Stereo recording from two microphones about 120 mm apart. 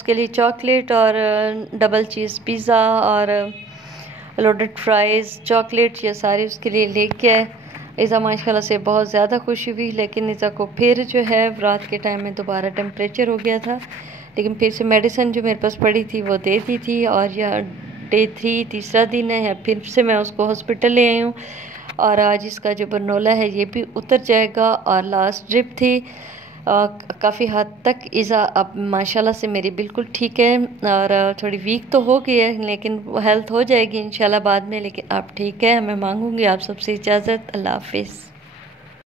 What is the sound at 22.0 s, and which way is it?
A woman's voice, 90° right.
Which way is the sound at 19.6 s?
80° right.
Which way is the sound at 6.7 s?
90° right.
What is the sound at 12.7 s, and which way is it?
A woman's voice, 90° right.